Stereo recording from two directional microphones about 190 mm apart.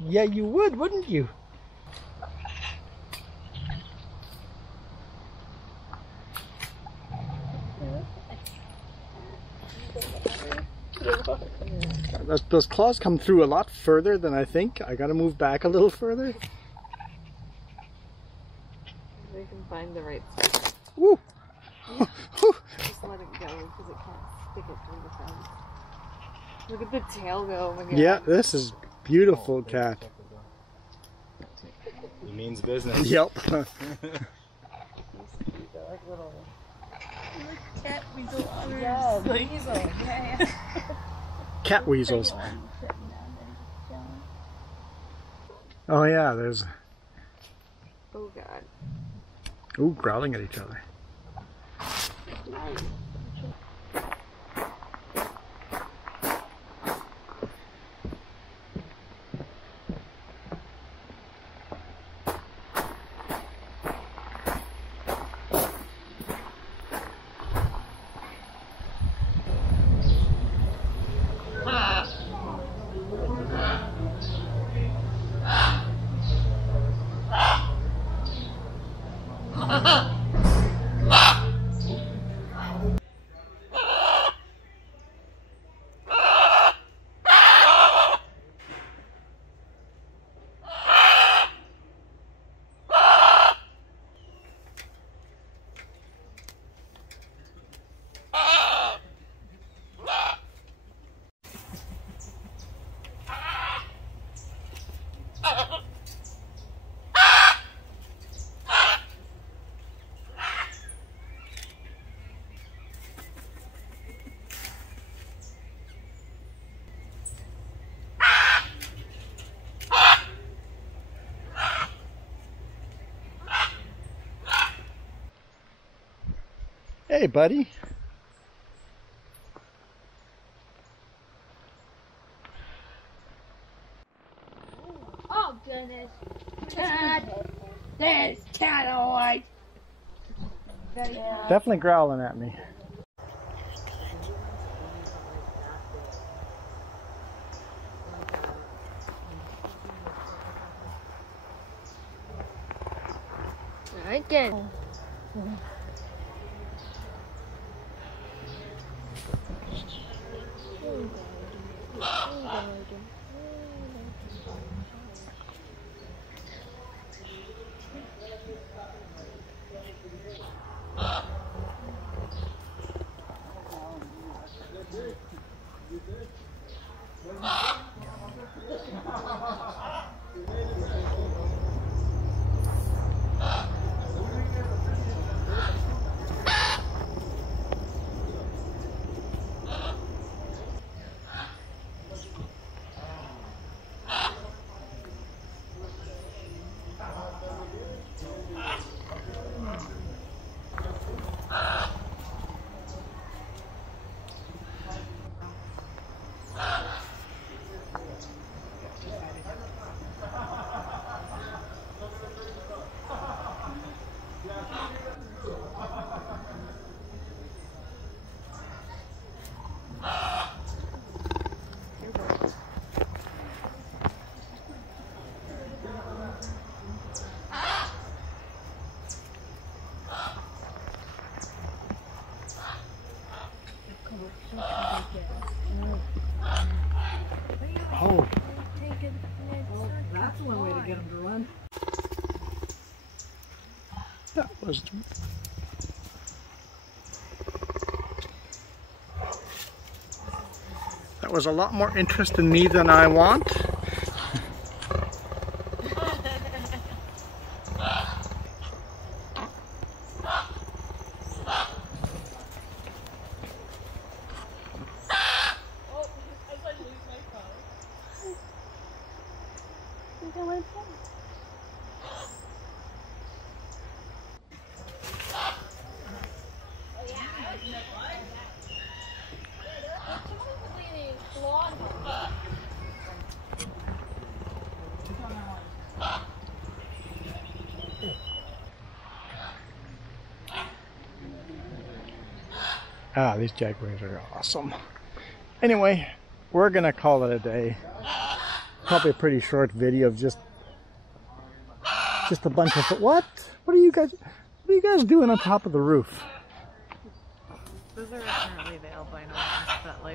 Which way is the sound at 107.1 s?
10° right (ahead or behind).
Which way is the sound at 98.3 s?
30° right (ahead or behind).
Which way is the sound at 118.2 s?
Centre (ahead or behind).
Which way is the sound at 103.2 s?
Centre (ahead or behind).